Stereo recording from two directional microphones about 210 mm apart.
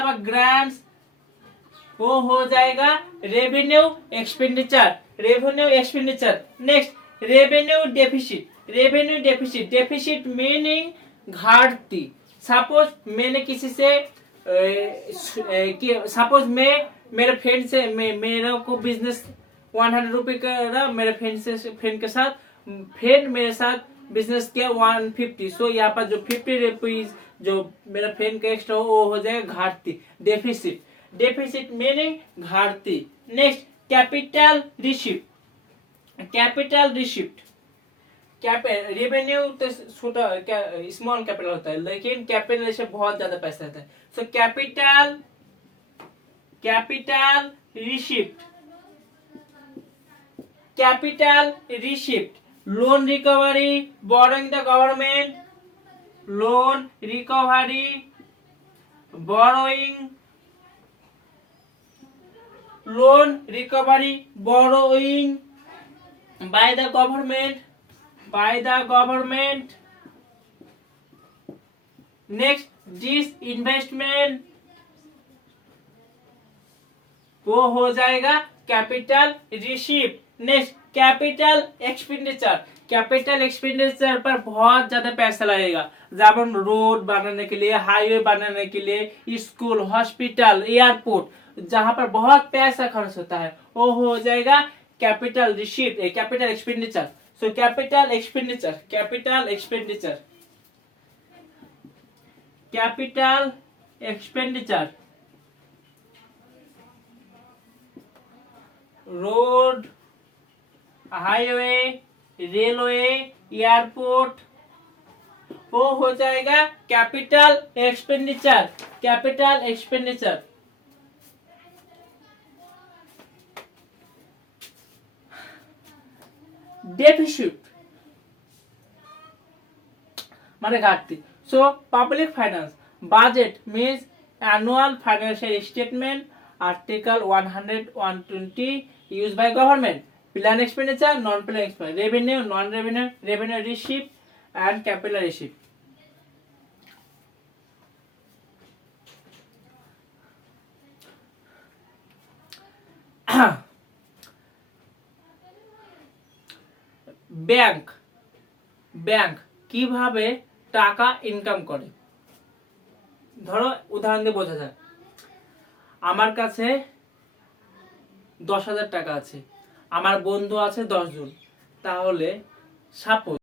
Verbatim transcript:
Grams, वो हो जाएगा revenue expenditure, revenue expenditure. Next revenue deficit, revenue deficit, deficit meaning घाटती। Suppose मैंने किसी से सपोज मैं मेरे फ्रेंड से मैं मेरा को बिजनेस वन हंड्रेड रुपये का मेरे फ्रेंड से फ्रेंड के साथ फ्रेंड मेरे साथ बिजनेस किया वन फिफ्टी, सो यहाँ पर जो फिफ्टी रुपीज जो मेरा फ्रेंड का एक्स्ट्रा हो वो हो जाएगा घाटती, deficit. Deficit meaning घाटती। Next capital receipt, capital receipt, revenue तो छोटा क्या स्मॉल कैपिटल होता है, लेकिन कैपिटल रिसिप्ट बहुत ज्यादा पैसा रहता है। So capital capital receipt, capital receipt, loan recovery, borrowing the government, loan recovery, borrowing, loan recovery, borrowing by the government, by the government. Next this investment, वो हो जाएगा capital receipt. Next capital expenditure, capital expenditure पर बहुत ज्यादा पैसा लगेगा, जब road बनाने के लिए, हाईवे बनाने के लिए, स्कूल, हॉस्पिटल, एयरपोर्ट, जहां पर बहुत पैसा खर्च होता है वो हो जाएगा capital receipt, capital expenditure. So capital expenditure, capital expenditure, capital expenditure, road, highway, railway, airport, वो हो जाएगा capital expenditure, capital expenditure. Deficit माने घाटती। So public finance, budget means annual financial statement, article one hundred, one twenty used by government, plan expenditure, non plan expenditure, revenue, non revenue, revenue receipt and capital receipt. Bank, bank কিভাবে টাকা income করে, ধরো উদাহরণ দিয়ে বোঝা যায়। আমার কাছে দশ হাজার টাকা আছে, আমার বন্ধু আছে দশ জন, তাহলে সাপোজ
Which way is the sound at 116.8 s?
30° left (ahead or behind).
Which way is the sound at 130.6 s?
15° right (ahead or behind).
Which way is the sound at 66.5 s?
30° left (ahead or behind).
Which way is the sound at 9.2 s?
40° left (ahead or behind).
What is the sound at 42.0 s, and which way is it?
Speech, 20° left (ahead or behind).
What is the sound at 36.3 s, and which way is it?
Speech, 35° left (ahead or behind).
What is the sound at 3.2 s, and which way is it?
Speech, 30° left (ahead or behind).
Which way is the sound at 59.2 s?
5° left (ahead or behind).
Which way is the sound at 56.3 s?
5° left (ahead or behind).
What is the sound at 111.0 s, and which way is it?
Speech, 10° left (ahead or behind).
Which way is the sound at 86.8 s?
15° right (ahead or behind).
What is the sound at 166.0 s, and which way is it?
Speech, 5° left (ahead or behind).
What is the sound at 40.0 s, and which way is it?
Speech, 20° left (ahead or behind).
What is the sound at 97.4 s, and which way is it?
Speech, 10° left (ahead or behind).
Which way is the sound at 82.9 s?
20° left (ahead or behind).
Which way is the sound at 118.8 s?
10° left (ahead or behind).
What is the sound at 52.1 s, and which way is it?
A man's voice, 30° left (ahead or behind).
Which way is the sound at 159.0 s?
Centre (ahead or behind).